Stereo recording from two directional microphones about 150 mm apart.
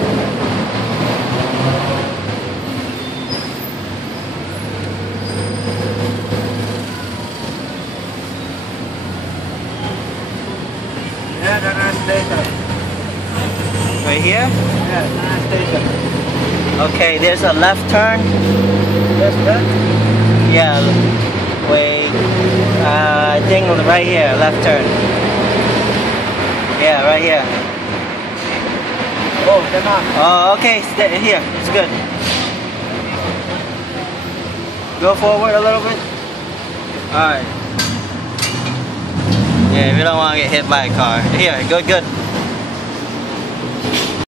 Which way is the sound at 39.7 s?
Centre (ahead or behind).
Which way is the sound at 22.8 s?
Centre (ahead or behind).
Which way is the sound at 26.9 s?
20° left (ahead or behind).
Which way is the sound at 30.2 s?
20° left (ahead or behind).